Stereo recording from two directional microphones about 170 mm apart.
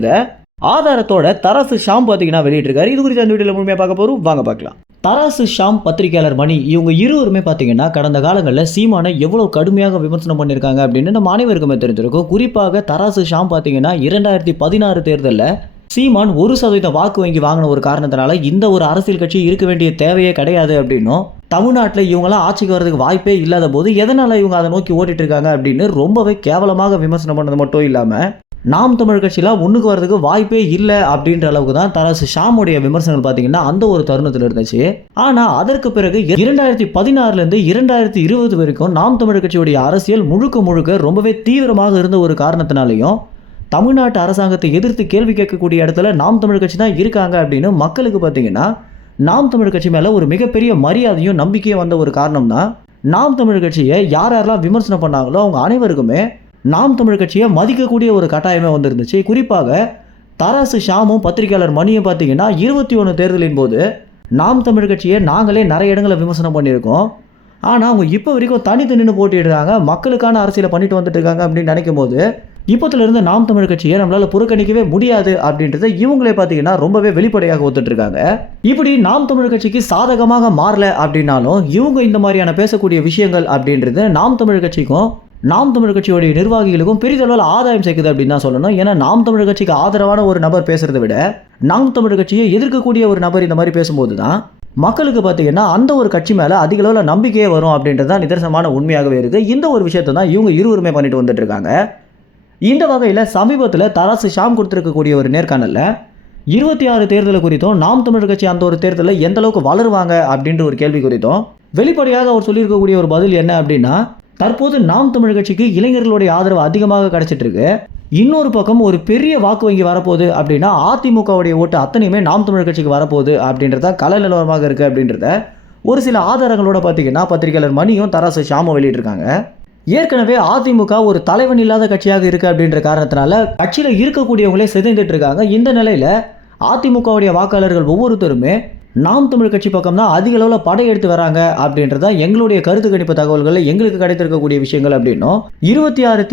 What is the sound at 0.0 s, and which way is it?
A man's voice, 10° right (ahead or behind).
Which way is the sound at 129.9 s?
30° left (ahead or behind).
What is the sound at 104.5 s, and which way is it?
Speech, 20° left (ahead or behind).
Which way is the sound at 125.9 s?
20° left (ahead or behind).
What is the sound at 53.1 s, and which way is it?
Speech, 40° left (ahead or behind).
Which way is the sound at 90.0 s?
25° left (ahead or behind).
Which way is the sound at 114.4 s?
55° left (ahead or behind).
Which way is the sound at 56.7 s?
50° left (ahead or behind).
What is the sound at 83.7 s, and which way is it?
Speech, 25° left (ahead or behind).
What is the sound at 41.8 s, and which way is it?
Speech, 45° left (ahead or behind).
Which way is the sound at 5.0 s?
40° left (ahead or behind).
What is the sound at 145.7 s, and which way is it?
Speech, 25° left (ahead or behind).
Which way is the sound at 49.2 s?
45° left (ahead or behind).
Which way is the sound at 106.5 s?
45° left (ahead or behind).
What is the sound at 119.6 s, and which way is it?
Speech, 35° left (ahead or behind).